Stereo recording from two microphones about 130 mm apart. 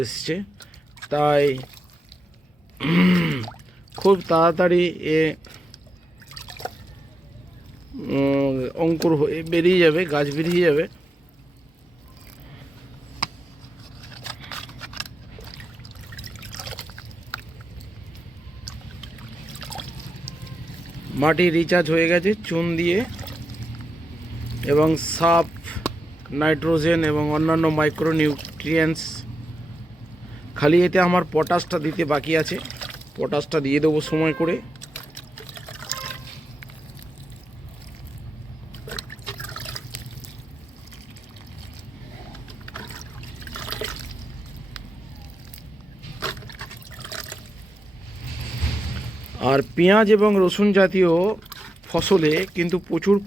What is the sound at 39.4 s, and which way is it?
Drip, 15° left (ahead or behind).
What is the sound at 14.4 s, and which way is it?
Scissors, 5° left (ahead or behind).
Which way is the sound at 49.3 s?
Centre (ahead or behind).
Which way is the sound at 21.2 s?
5° left (ahead or behind).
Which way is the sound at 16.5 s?
Centre (ahead or behind).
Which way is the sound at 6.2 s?
25° left (ahead or behind).